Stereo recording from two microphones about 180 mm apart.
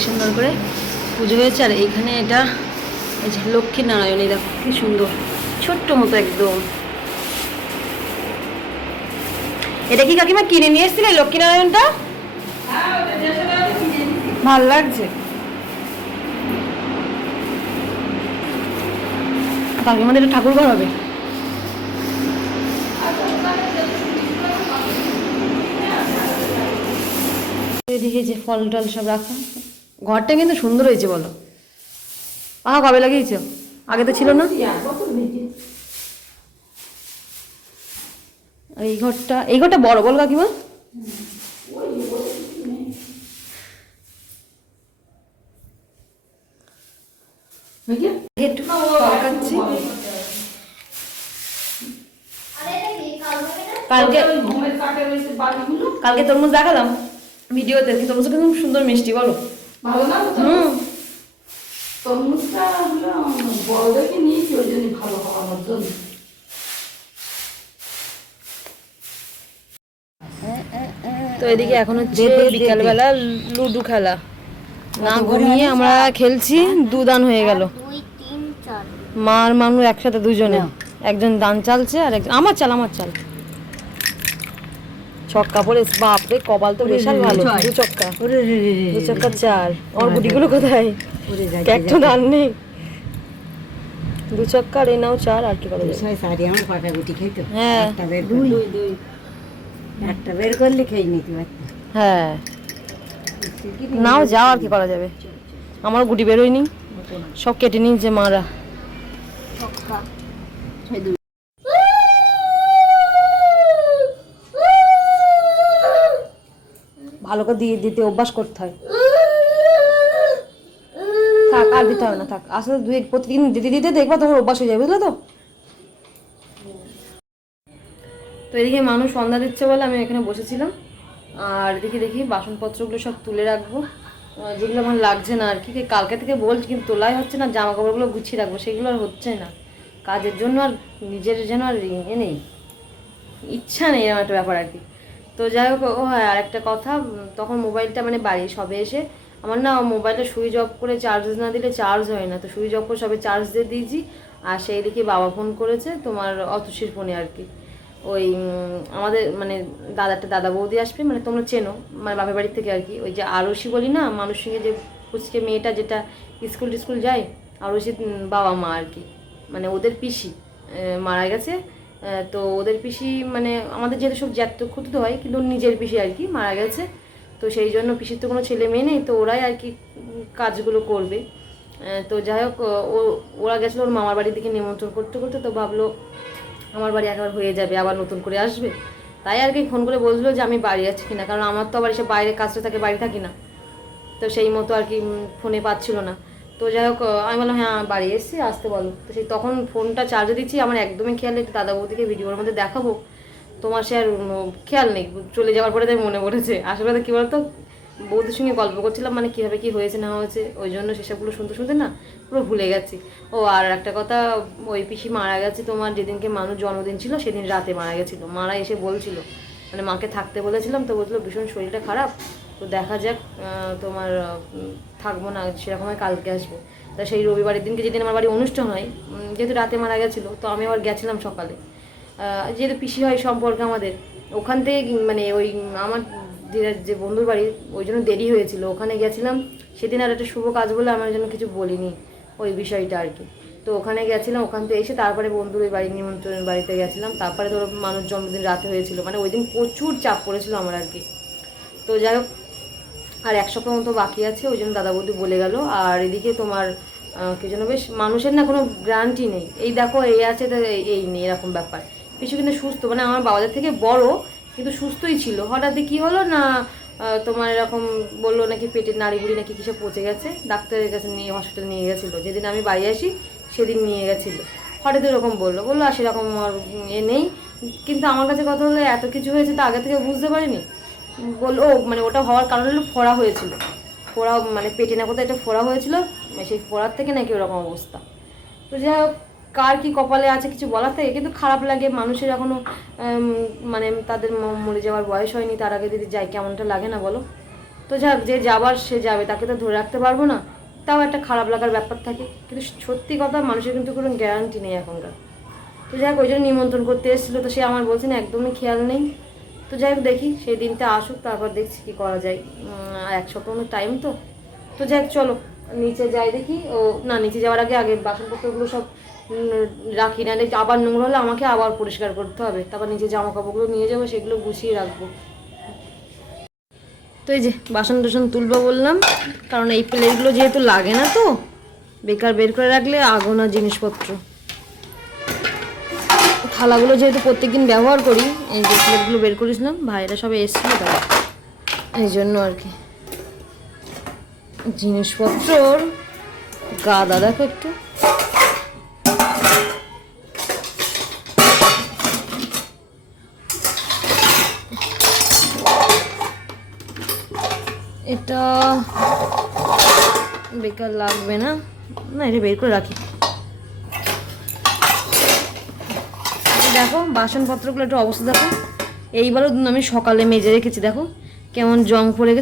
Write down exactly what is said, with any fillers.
সুন্দর করে পুজো হয়েছে। আর এইখানে এটা এই যে লক্ষ্মী নারায়ণ, এই দেখো কি সুন্দর ছোট্ট মতো একদম। এটা কি কাকিমা কিনে নিয়ে এসেছিলে লক্ষ্মী নারায়ণটা? ভাল লাগছে কাকিমাদের ঠাকুর ঘর হবে। এদিকে যে ফল টল সব রাখা, ঘরটা কিন্তু সুন্দর হয়েছে বলো। পাহা কবে লাগিয়েছ? আগে তো ছিল না। এই ঘরটা এই ঘরটা বড় বল কাকিমা। একটু কাটছি কালকে কালকে তরমুজ দেখালাম ভিডিওতে, তরমুজ কিন্তু খুব সুন্দর মিষ্টি বলো। ভালো না? হুম তরমুজটা হলো বড় দেখে নিয়েছি ওই জন্য ভালো হওয়ার জন্য। তো এদিকে এখন হচ্ছে বিকালবেলা লুডো খেলা, না ঘুমিয়ে আমরা খেলছি। দুদান হয়ে গেল, মার মানু একসাথে দুজনে, একজন দান চালছে আর একজন আমার চাল আমার চাল ছক্কা পড়ে। বাপরে কপাল তো বিশাল ভালো, দু ছক্কা দু ছক্কা চার। ওর গুটিগুলো কোথায়? একটা দান নেই, দু ছক্কা আর এই নাও চার। আর কি করা যায়? আমার পাটা গুটি খেতো। হ্যাঁ একটা বের করলে খেয়ে নিতে পারতাম। হ্যাঁ নাও যাও, আর কি করা যাবে? আমার গুটি বেরোয়নি, সব কেটে নিয়েছে মারা। ভালো করে দিয়ে দিতে অভ্যাস করতে হয়। থাক আর দিতে হবে না, থাক আসলে দুই প্রতিদিন দিতে দিতে দেখবা তোমার অভ্যাস হয়ে যাবে, বুঝলে তো? তো এদিকে মানুষ সন্ধ্যা দিচ্ছে বলে আমি এখানে বসেছিলাম। আর এদিকে দেখি বাসনপত্রগুলো সব তুলে রাখবো, যেগুলো আমার লাগছে না আর কি। কালকে থেকে বলছি কিন্তু তোলাই হচ্ছে না। জামা কাপড়গুলো গুছিয়ে রাখবো, সেগুলো আর হচ্ছে না। কাজের জন্য আর নিজের যেন আর এ নেই, ইচ্ছা নেই এরকম একটা ব্যাপার আর কি। তো যাই হোক, ও হ্যাঁ আর একটা কথা, তখন মোবাইলটা মানে বাড়ি সবে এসে আমার না মোবাইলটা সুইচ অফ করে চার্জ না দিলে চার্জ হয় না। তো সুইচ অফ করে সবে চার্জ দিয়ে দিয়েছি। আর সেই দিকে বাবা ফোন করেছে তোমার অতসীর ফোনে আর কি। ওই আমাদের মানে দাদাটা দাদা বৌদি আসবে, মানে তোমরা চেনো মানে বাপের বাড়ির থেকে আর কি। ওই যে আরশি বলি না, মানুষ সঙ্গে যে পুচকে মেয়েটা যেটা স্কুল টিস্কুল যায়, আরশির বাবা মা আর কি, মানে ওদের পিসি মারা গেছে। তো ওদের পিসি মানে আমাদের যেহেতু সব জ্যাত খুঁতো হয়, কিন্তু নিজের পিসি আর কি মারা গেছে। তো সেই জন্য পিসির তো কোনো ছেলে মেয়ে নেই, তো ওরাই আর কি কাজগুলো করবে। তো যাই হোক, ও ওরা গেছিলো ওর মামার বাড়ির দিকে নিমন্ত্রণ করতে করতে, তো ভাবলো আমার বাড়ি একবার হয়ে যাবে, আবার নতুন করে আসবে। তাই আর কি ফোন করে বলছিলো যে আমি বাড়ি আছি কিনা, কারণ আমার তো আবার এসে বাইরে কাজটা থাকে, বাড়ি থাকি না। তো সেই মতো আর কি ফোনে পাচ্ছিল না। তো যাই হোক আমি বললাম হ্যাঁ বাড়ি এসেছি আসতে বলো। তো সেই তখন ফোনটা চার্জে দিচ্ছি, আমার একদমই খেয়াল নেই দাদা বৌদিকে ভিডিওর মধ্যে দেখাবো, তোমার সে আর খেয়াল নেই, চলে যাওয়ার পরে তাই মনে পড়েছে। আসলে কী বলতো বৌদির সঙ্গে গল্প করছিলাম, মানে কীভাবে কী হয়েছে না হয়েছে, ওই জন্য সেসবগুলো শুনতে শুনতে না পুরো ভুলে গেছি। ও আর একটা কথা, ওই পিসি মারা গেছে তোমার যেদিনকে মানুষ জন্মদিন ছিল সেদিন রাতে মারা গেছিলো। মারা এসে বলছিল, মানে মাকে থাকতে বলেছিলাম, তো বলছিল ভীষণ শরীরটা খারাপ, তো দেখা যাক তোমার থাকবো না, সেরকম হয় কালকে আসবো। তা সেই রবিবারের দিনকে যেদিন আমার বাড়ি অনুষ্ঠান হয়, যেহেতু রাতে মারা গেছিলো, তো আমি আবার গেছিলাম সকালে, যেহেতু পিসি হয় সম্পর্কে আমাদের, ওখান থেকে মানে ওই আমার যে বন্ধুর বাড়ি, ওই জন্য দেরি হয়েছিল, ওখানে গেছিলাম সেদিন। আর একটা শুভ কাজ বলে আমার জন্য কিছু বলিনি ওই বিষয়টা আর কি। তো ওখানে গেছিলাম, ওখান থেকে এসে তারপরে বন্ধুর ওই বাড়ির নিমন্ত্রণের বাড়িতে গেছিলাম, তারপরে ধরো মানুষ জন্মদিন রাতে হয়েছিল, মানে ওই দিন প্রচুর চাপ পড়েছিল আমার আর কি। তো যাই হোক আর এক সপ্তাহ মতো বাকি আছে, ওই জন্য দাদা বৌদি বলে গেল। আর এদিকে তোমার কি যেন বেশ মানুষের না কোনো গ্যারান্টি নেই, এই দেখো এই আছে তো এই নেই, এরকম ব্যাপার। কিছু কিন্তু সুস্থ, মানে আমার বাবাদের থেকে বড় কিন্তু সুস্থই ছিল, হঠাৎ কী হলো না তোমার এরকম বললো নাকি পেটের নাড়িগুড়ি নাকি কিসে পচে গেছে, ডাক্তারের কাছে নিয়ে হসপিটালে নিয়ে গেছিলো। যেদিন আমি বাড়ি আসি সেদিন নিয়ে গেছিলো, হঠাৎ এরকম বললো বললো আর সেরকম আর এ নেই। কিন্তু আমার কাছে কথা হলো এত কিছু হয়েছে তো আগে থেকে বুঝতে পারিনি। বললো মানে ওটা হওয়ার কারণ হলো ফোড়া হয়েছিল, ফোড়া মানে পেটে না কোথাও একটা ফোড়া হয়েছিল, সেই ফোড়ার থেকে নাকি ওরকম অবস্থা। তো যাই হোক কার কি কপালে আছে কিছু বলার থেকে, কিন্তু খারাপ লাগে মানুষের এখনও মানে তাদের মরে যাওয়ার বয়স হয়নি, তার আগে যদি যায় কেমনটা লাগে না বলো। তো যাক যে যাবার সে যাবে, তাকে তো ধরে রাখতে পারবো না, তাও একটা খারাপ লাগার ব্যাপার থাকে। কিন্তু সত্যি কথা মানুষের কিন্তু কোনো গ্যারান্টি নেই এখনকার। তো যাই হোক ওই জন্য নিমন্ত্রণ করতে এসেছিলো, তো সে আমার বলছে না একদমই খেয়াল নেই। তো যাই হোক দেখি সেই দিনটা আসুক, তারপর দেখছি কী করা যায়, আর এক সপ্তাহ টাইম তো। তো যাই হোক চলো নিচে যাই দেখি। ও না নিচে যাওয়ার আগে আগে বাসনপত্রগুলো সব রাখি, না আবার নোংরা হলে আমাকে আবার পরিষ্কার করতে হবে, তারপর নিচে জামা কাপড়গুলো নিয়ে যাবো, সেগুলো গুছিয়ে রাখবো। তো এই যে বাসন টাসন তুলবো বললাম, কারণ এই প্লেটগুলো যেহেতু লাগে না, তো বেকার বের করে রাখলে আগোনা জিনিসপত্র। থালাগুলো যেহেতু প্রত্যেকদিন ব্যবহার করি, এই যে প্লেটগুলো বের করেছিলাম, ভাইরা সব এসেছিল তাই এই জন্য আর কি। জিনিসপত্রর গাদা দেখো একটু, এটা বেকার লাগবে না, না এটা বের করে রাখি। দেখো বাসনপত্রগুলো একটু অবস্থা দেখো, এইবারও আমি সকালে মেজে রেখেছি, দেখো কেমন জং পড়ে গেছে।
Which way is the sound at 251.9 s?
5° left (ahead or behind).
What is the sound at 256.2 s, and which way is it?
Speech, 5° left (ahead or behind).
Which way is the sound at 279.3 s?
5° left (ahead or behind).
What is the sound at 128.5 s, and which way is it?
A woman's voice, 10° left (ahead or behind).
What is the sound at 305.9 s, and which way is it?
A woman's voice, 10° left (ahead or behind).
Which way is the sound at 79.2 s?
5° left (ahead or behind).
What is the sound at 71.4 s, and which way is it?
Speech, 5° right (ahead or behind).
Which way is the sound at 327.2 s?
10° right (ahead or behind).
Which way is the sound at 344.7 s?
25° right (ahead or behind).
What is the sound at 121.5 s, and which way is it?
A woman's voice, 5° right (ahead or behind).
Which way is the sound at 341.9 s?
20° right (ahead or behind).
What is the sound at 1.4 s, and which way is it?
Speech, 5° left (ahead or behind).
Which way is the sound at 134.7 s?
5° left (ahead or behind).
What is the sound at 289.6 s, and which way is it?
A woman's voice, 5° left (ahead or behind).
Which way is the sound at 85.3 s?
10° right (ahead or behind).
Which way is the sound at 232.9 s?
5° left (ahead or behind).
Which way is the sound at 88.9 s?
10° right (ahead or behind).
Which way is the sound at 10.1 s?
10° left (ahead or behind).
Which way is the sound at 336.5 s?
25° right (ahead or behind).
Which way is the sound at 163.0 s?
5° left (ahead or behind).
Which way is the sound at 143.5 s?
5° left (ahead or behind).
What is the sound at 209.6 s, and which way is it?
A woman's voice, 5° left (ahead or behind).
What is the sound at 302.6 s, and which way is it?
A woman's voice, 5° left (ahead or behind).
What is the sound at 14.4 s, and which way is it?
A woman's voice, 5° left (ahead or behind).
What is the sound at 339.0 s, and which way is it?
Speech, 10° right (ahead or behind).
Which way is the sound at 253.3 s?
5° left (ahead or behind).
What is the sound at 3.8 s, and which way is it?
Speech, centre (ahead or behind).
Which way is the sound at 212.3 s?
5° left (ahead or behind).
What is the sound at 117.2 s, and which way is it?
A woman's voice, centre (ahead or behind).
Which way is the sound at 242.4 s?
5° left (ahead or behind).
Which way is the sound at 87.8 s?
15° right (ahead or behind).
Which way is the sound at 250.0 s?
5° left (ahead or behind).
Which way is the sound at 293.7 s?
5° left (ahead or behind).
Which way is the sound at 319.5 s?
5° left (ahead or behind).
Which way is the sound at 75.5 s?
Centre (ahead or behind).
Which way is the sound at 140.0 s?
10° left (ahead or behind).